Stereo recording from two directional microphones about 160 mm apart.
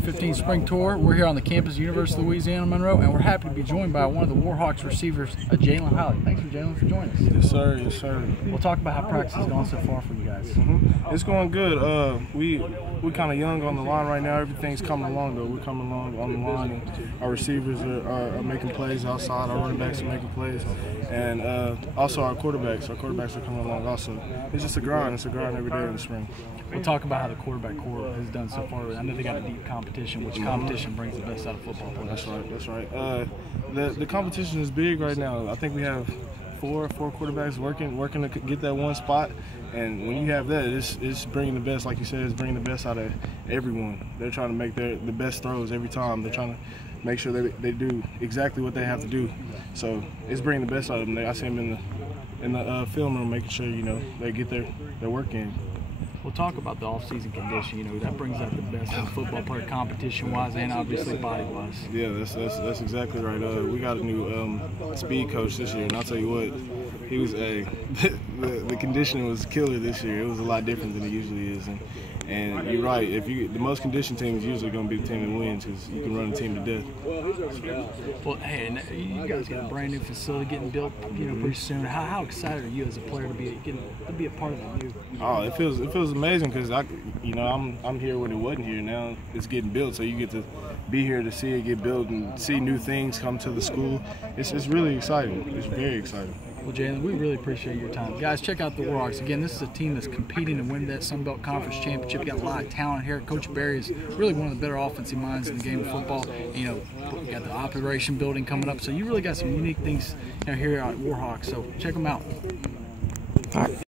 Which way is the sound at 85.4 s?
25° right (ahead or behind).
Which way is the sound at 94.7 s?
25° right (ahead or behind).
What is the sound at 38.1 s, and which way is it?
Speech, 30° right (ahead or behind).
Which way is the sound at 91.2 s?
20° right (ahead or behind).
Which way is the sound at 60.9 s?
25° left (ahead or behind).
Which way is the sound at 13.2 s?
20° right (ahead or behind).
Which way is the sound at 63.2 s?
25° right (ahead or behind).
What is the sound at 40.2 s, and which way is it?
Speech, 20° right (ahead or behind).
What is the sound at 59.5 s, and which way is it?
Speech, 5° left (ahead or behind).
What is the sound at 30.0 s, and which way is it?
Speech, centre (ahead or behind).